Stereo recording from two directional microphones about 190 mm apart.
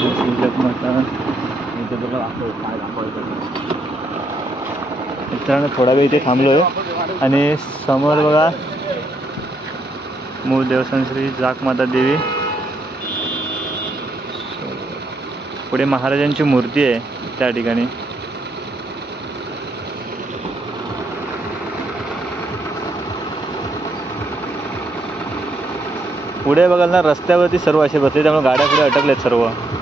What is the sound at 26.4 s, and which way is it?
Speech, 5° right (ahead or behind).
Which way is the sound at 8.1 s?
20° left (ahead or behind).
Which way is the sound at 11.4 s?
Centre (ahead or behind).